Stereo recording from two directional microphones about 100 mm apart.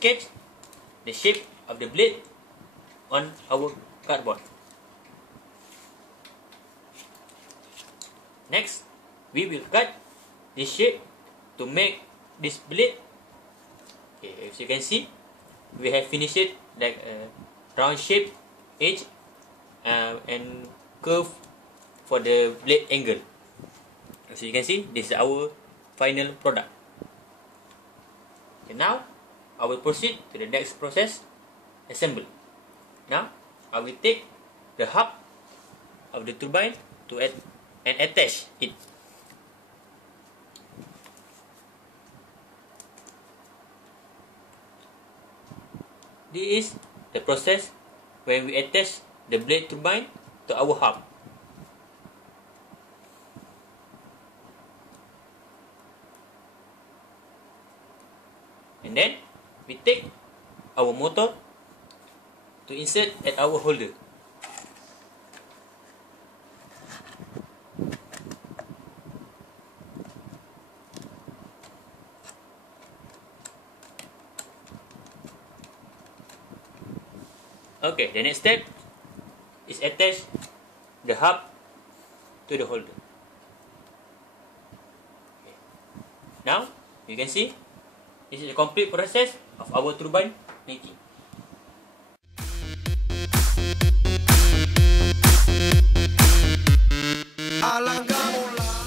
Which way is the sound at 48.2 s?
85° left.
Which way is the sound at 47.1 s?
70° left (ahead or behind).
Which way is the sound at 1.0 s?
70° left (ahead or behind).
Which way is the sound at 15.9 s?
75° left (ahead or behind).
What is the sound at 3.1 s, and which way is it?
A man's voice, 60° left (ahead or behind).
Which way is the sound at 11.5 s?
60° left (ahead or behind).